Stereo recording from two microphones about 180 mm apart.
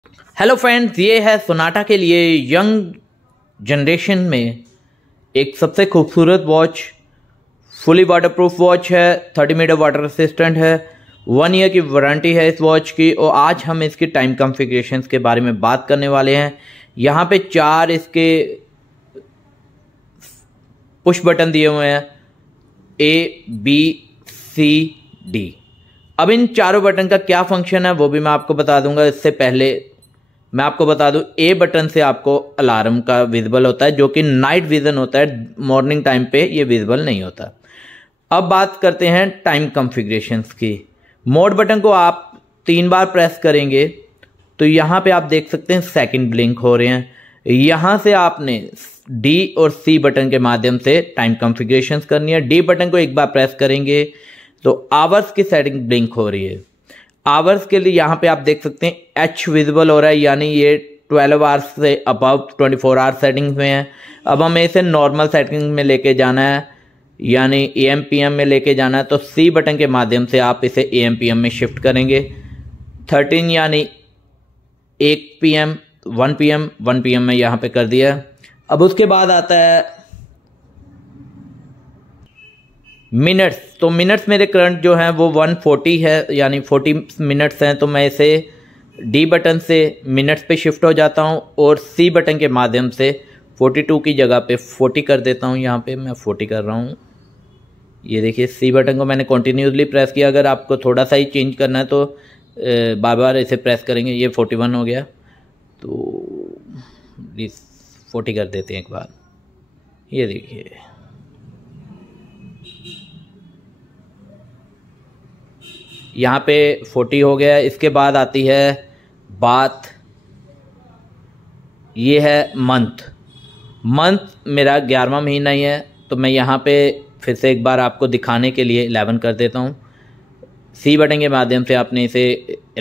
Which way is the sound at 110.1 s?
Centre (ahead or behind).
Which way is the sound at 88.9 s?
Centre (ahead or behind).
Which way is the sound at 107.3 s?
Centre (ahead or behind).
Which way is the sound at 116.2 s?
Centre (ahead or behind).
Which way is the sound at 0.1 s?
Centre (ahead or behind).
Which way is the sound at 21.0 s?
5° left (ahead or behind).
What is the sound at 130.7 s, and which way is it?
A man's voice, 5° left (ahead or behind).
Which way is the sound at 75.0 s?
5° left (ahead or behind).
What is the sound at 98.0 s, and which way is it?
Speech, 5° left (ahead or behind).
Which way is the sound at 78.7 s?
25° left (ahead or behind).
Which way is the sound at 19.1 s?
Centre (ahead or behind).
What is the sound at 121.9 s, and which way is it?
A man's voice, centre (ahead or behind).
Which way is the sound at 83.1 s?
5° left (ahead or behind).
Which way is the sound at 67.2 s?
5° left (ahead or behind).